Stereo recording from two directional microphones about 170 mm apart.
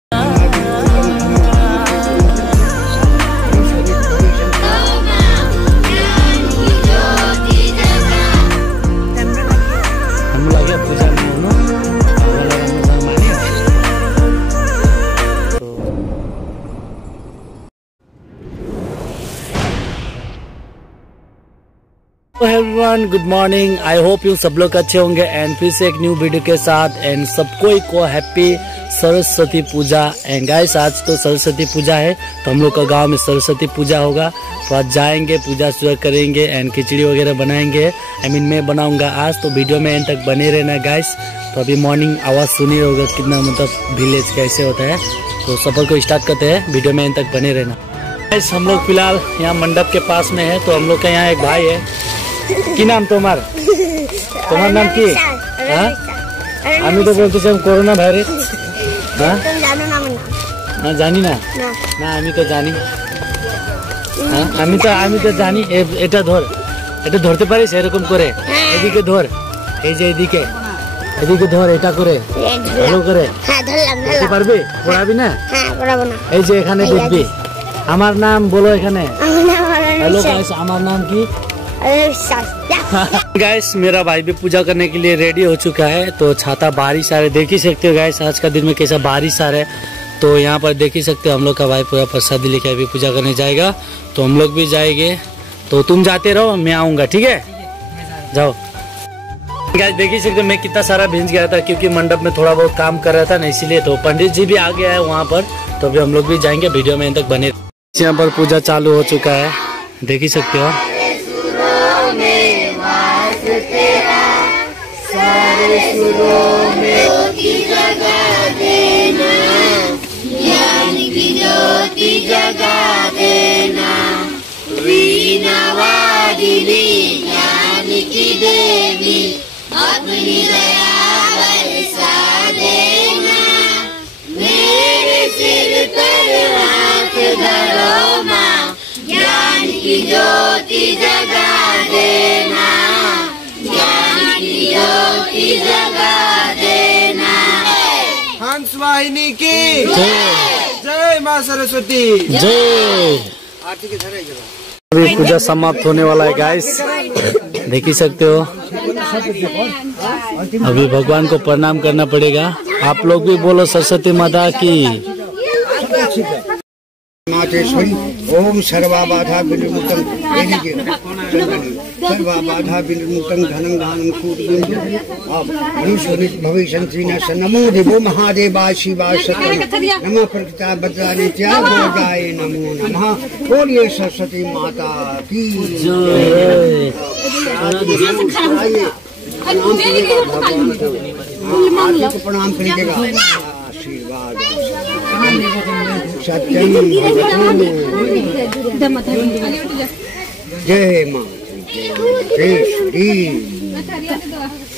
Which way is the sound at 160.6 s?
30° right (ahead or behind).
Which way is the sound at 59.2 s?
15° right (ahead or behind).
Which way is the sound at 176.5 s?
60° right (ahead or behind).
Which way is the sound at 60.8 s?
5° right (ahead or behind).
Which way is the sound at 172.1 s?
45° right (ahead or behind).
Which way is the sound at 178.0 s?
70° right (ahead or behind).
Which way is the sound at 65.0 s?
5° right (ahead or behind).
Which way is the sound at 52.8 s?
5° right (ahead or behind).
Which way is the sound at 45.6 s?
10° right (ahead or behind).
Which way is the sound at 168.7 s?
50° right (ahead or behind).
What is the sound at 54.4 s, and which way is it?
Speech, 10° right (ahead or behind).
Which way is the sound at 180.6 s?
60° right (ahead or behind).